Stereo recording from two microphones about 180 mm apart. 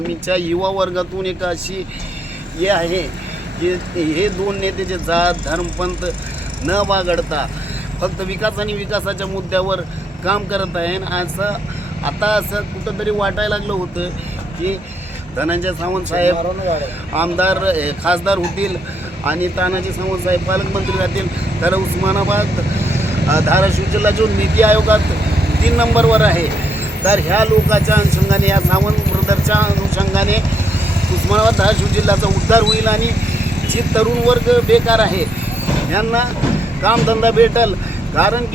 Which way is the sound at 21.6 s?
10° right (ahead or behind).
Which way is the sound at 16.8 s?
10° right (ahead or behind).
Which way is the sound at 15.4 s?
10° right (ahead or behind).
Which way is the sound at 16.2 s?
40° right (ahead or behind).